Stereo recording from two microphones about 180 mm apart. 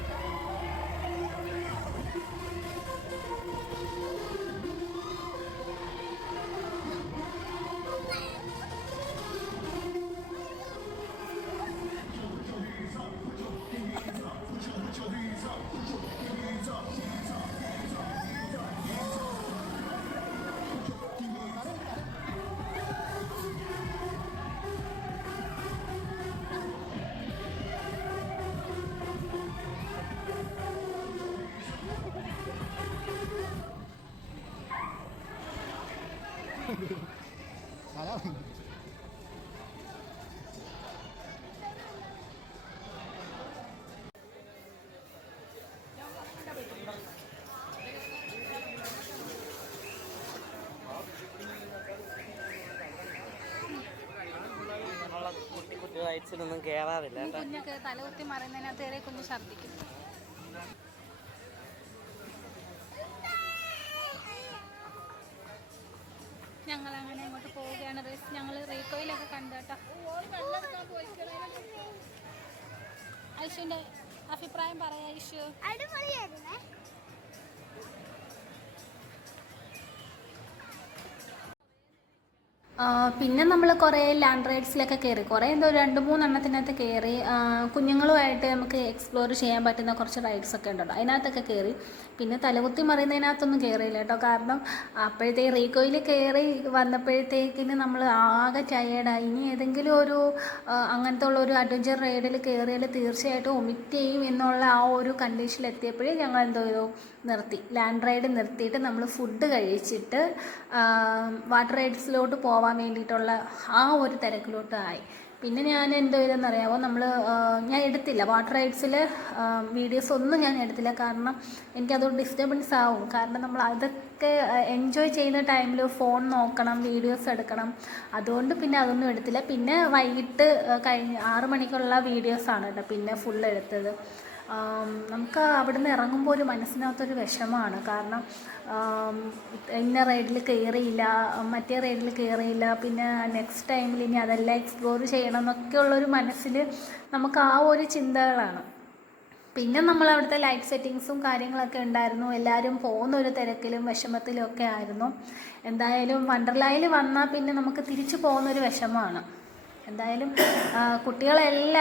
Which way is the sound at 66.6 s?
5° left (ahead or behind).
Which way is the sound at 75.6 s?
10° left (ahead or behind).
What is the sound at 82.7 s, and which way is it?
A woman's voice, 15° left (ahead or behind).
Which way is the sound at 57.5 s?
5° left (ahead or behind).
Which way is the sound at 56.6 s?
30° left (ahead or behind).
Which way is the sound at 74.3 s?
30° right (ahead or behind).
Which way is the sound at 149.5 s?
10° left (ahead or behind).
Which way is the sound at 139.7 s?
15° left (ahead or behind).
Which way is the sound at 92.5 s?
20° left (ahead or behind).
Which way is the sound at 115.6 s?
20° left (ahead or behind).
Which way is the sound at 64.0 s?
20° left (ahead or behind).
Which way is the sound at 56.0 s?
20° left (ahead or behind).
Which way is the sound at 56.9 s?
45° left (ahead or behind).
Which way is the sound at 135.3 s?
15° left (ahead or behind).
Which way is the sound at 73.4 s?
25° right (ahead or behind).